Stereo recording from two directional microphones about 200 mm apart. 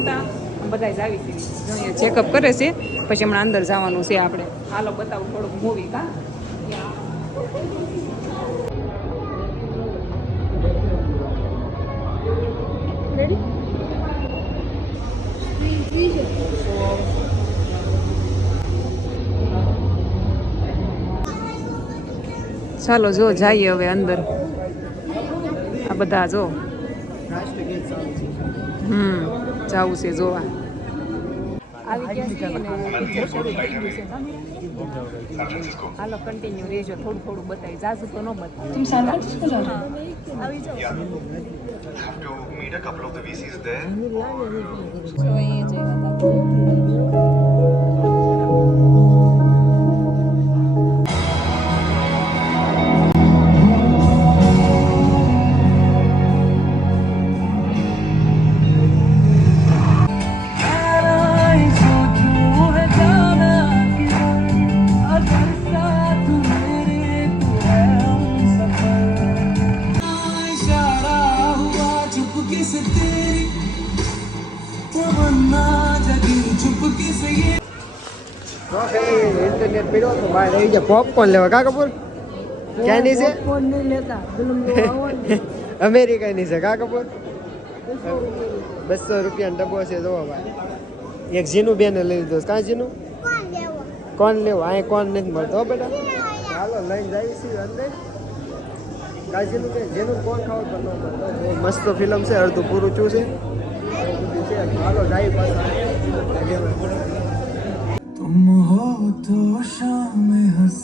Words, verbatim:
બધા જ આવી છે જોઈએ ચેકઅપ કરે છે પછી હમણાં અંદર જવાનું છે આપણે. હાલો બતાવું થોડુંક મૂવી. કા ચાલો જો જઈએ હવે અંદર. આ બધા જો હમ જવું છે જોવા. આવી ગયા છે હાલો કન્ટિન્યુ રહેજો. થોડું થોડું બતાવી જાજુ તો ન બતાવી. ઇન્ટરનેટ પીડ્યો તો બહાર રહી જાય. પોપકોર્ન લેવા કા કપૂર ક્યાંની છે? પોપકોર્ન નહીં લેતા અમેરિકાની છે કા કપૂર. બસો રૂપિયાનો ડબ્બો છે જોવા ભાઈ. એક જીનું બેને લઈ લીધો. કાં જીનું કોણ લેવું? અહીં કોણ નથી મળતો બેટા. ચાલો લઈને જાય છે અંદર. કાજીનું કે જેનું કોણ ખાવ તો ન મળતો. મસ્ત ફિલ્મ છે. અડધું પૂરું ચું છે. હાલો જાય પાછા. तुम हो तो शाम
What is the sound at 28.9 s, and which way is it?
Speech, 15° left (ahead or behind).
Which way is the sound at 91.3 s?
Centre (ahead or behind).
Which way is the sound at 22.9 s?
15° left (ahead or behind).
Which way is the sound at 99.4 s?
10° left (ahead or behind).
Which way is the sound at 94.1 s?
10° right (ahead or behind).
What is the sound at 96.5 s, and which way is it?
A child's voice, 15° left (ahead or behind).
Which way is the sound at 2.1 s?
Centre (ahead or behind).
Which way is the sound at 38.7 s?
30° left (ahead or behind).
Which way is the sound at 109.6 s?
20° right (ahead or behind).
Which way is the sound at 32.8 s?
30° left (ahead or behind).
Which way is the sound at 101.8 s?
10° right (ahead or behind).